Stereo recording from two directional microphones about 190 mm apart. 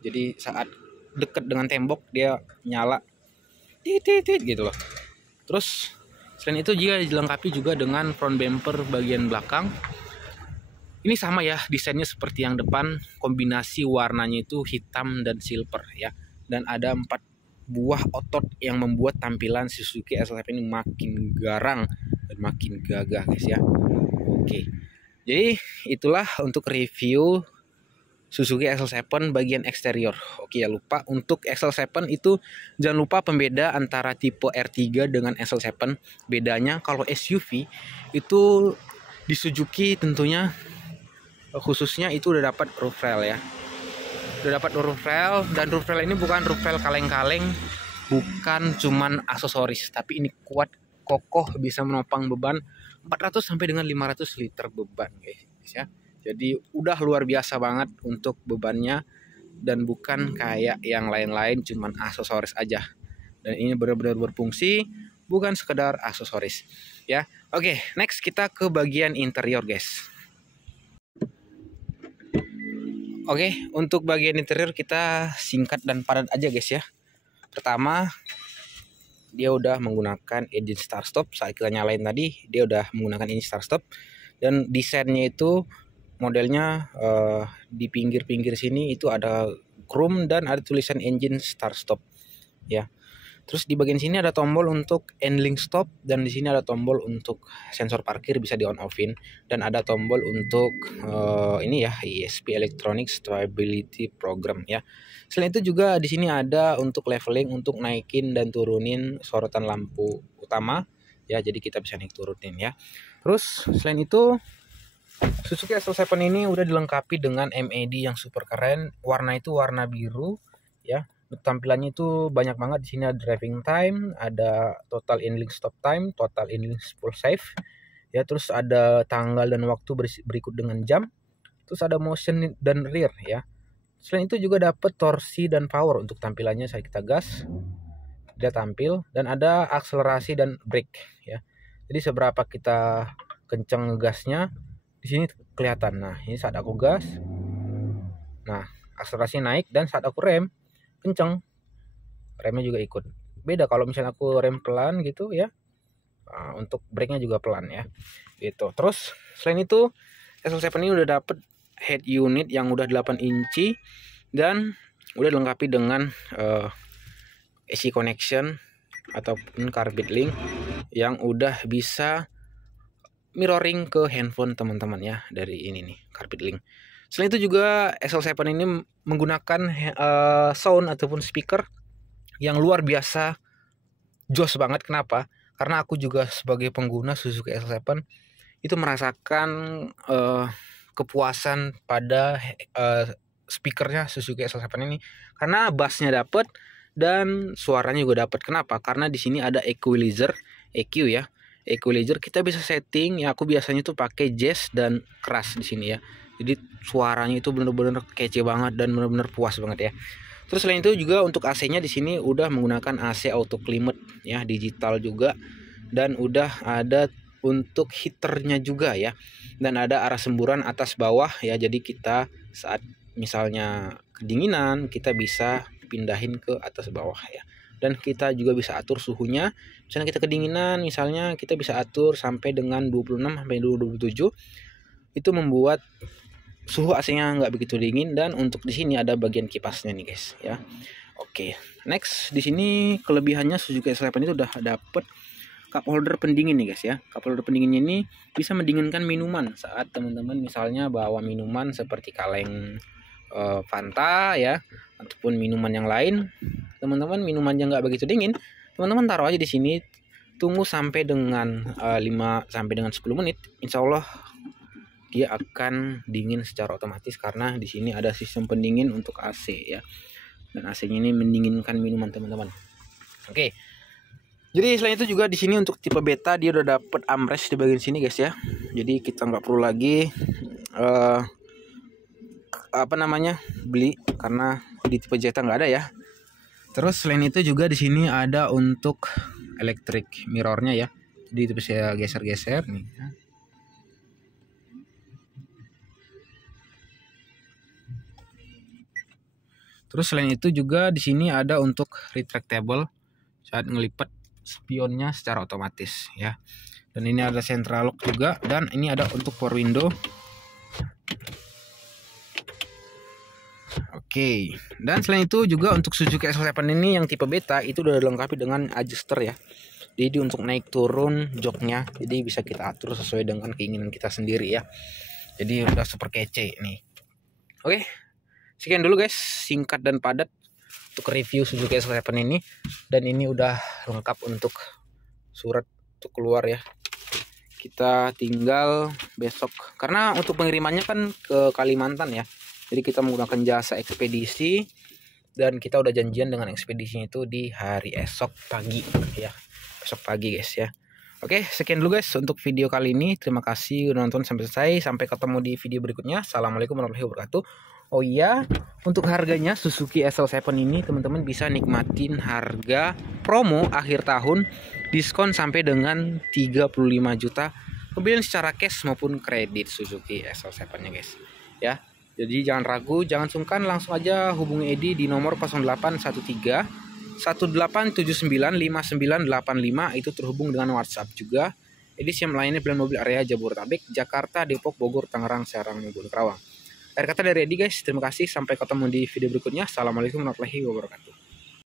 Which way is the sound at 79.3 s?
5° right (ahead or behind).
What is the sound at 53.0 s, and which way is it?
Speech, 10° right (ahead or behind).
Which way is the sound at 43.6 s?
35° left (ahead or behind).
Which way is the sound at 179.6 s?
10° left (ahead or behind).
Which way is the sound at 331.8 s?
5° left (ahead or behind).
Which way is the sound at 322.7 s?
10° left (ahead or behind).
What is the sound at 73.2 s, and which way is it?
Speech, centre (ahead or behind).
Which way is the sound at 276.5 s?
5° right (ahead or behind).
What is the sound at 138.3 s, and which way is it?
Speech, 5° right (ahead or behind).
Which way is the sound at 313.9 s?
5° right (ahead or behind).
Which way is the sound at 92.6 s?
Centre (ahead or behind).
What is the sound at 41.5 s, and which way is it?
Speech, 5° left (ahead or behind).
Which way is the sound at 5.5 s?
5° left (ahead or behind).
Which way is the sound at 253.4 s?
5° right (ahead or behind).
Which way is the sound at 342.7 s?
10° left (ahead or behind).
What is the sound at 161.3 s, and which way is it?
Speech, 5° right (ahead or behind).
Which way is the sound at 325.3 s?
Centre (ahead or behind).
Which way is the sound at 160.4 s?
Centre (ahead or behind).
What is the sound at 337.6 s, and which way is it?
Speech, 10° left (ahead or behind).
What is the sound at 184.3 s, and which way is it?
Speech, centre (ahead or behind).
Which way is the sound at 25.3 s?
10° left (ahead or behind).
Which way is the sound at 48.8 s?
5° right (ahead or behind).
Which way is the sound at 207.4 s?
Centre (ahead or behind).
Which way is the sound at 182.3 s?
10° right (ahead or behind).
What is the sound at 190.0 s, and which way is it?
Speech, 10° right (ahead or behind).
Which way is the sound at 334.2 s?
5° right (ahead or behind).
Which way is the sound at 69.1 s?
5° left (ahead or behind).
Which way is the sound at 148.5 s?
10° right (ahead or behind).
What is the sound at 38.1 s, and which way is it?
Speech, 5° right (ahead or behind).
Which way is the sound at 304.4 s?
20° left (ahead or behind).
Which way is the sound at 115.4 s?
Centre (ahead or behind).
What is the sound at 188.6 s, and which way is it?
Speech, 15° left (ahead or behind).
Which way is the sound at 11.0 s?
5° left (ahead or behind).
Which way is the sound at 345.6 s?
Centre (ahead or behind).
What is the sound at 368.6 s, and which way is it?
A man's voice, centre (ahead or behind).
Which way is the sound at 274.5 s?
5° left (ahead or behind).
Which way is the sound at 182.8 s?
10° left (ahead or behind).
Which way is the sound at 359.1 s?
5° right (ahead or behind).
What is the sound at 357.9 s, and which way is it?
Speech, 15° right (ahead or behind).